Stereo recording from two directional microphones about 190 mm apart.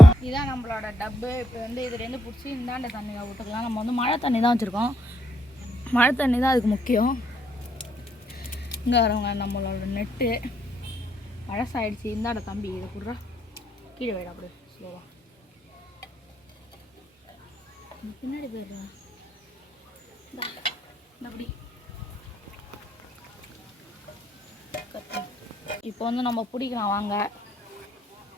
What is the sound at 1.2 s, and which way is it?
Speech, 15° left (ahead or behind).